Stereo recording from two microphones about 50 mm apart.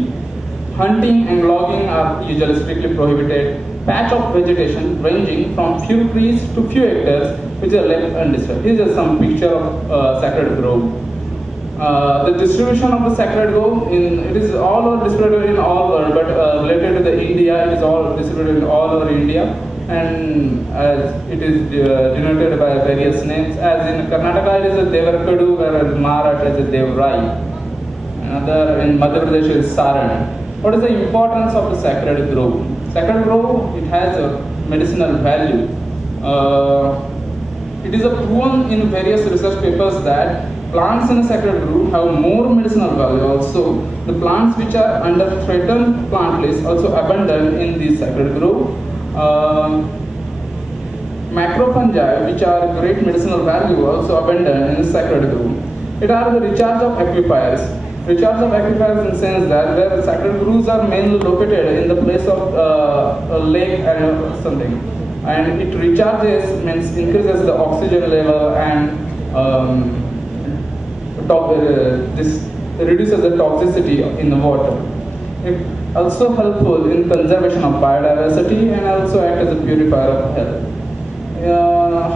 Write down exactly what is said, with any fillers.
Hunting and logging are usually strictly prohibited. Patch of vegetation ranging from few trees to few hectares which are left undisturbed. Here is some picture of uh, sacred grove. Uh, the distribution of the sacred grove, in, it is all distributed in all world, but uh, related to the India, it is all distributed in all over India, and as it is uh, denoted by various names. As in Karnataka, it is a Devarakadu, whereas Maharashtra is a Devrai. Another in Madhya Pradesh is Saran. What is the importance of the sacred grove? Sacred grove, it has a medicinal value. Uh, it is a proven in various research papers that plants in a sacred grove have more medicinal value. Also, the plants which are under threatened plant list also abundant in the sacred grove. Uh, macrofungi, which are great medicinal value, also abundant in the sacred grove. It are the recharge of aquifers. Recharge of aquifers in the sense that where sacred groves are mainly located in the place of uh, a lake and something, and it recharges, means increases the oxygen level and um, top, uh, this reduces the toxicity in the water. It also helpful in conservation of biodiversity and also act as a purifier of health. Uh,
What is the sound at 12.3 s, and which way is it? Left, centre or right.
A man's voice, left.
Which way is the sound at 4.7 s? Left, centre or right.
Centre.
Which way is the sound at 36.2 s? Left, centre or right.
Centre.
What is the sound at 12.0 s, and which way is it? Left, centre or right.
A man's voice, centre.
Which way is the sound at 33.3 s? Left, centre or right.
Centre.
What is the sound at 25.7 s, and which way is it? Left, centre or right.
A man's voice, centre.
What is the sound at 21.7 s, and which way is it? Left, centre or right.
A man's voice, centre.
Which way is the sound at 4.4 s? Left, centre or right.
Left.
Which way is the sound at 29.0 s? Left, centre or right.
Centre.